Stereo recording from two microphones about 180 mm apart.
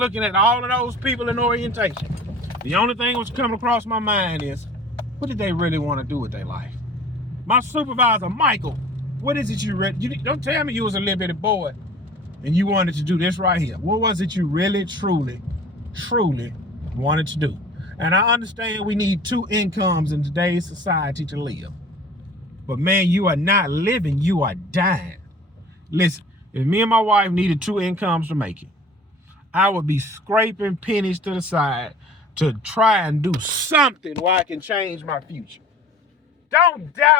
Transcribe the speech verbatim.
looking at all of those people in orientation, the only thing was coming across my mind is, what did they really want to do with their life? My supervisor, Michael, what is it you read? You don't tell me you was a little bitty boy and you wanted to do this right here. What was it you really, truly, truly wanted to do? And I understand we need two incomes in today's society to live. But man, you are not living, you are dying. Listen, if me and my wife needed two incomes to make it, I would be scraping pennies to the side to try and do something where I can change my future. Don't doubt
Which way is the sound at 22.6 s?
15° right (ahead or behind).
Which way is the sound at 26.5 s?
15° right (ahead or behind).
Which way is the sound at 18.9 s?
25° right (ahead or behind).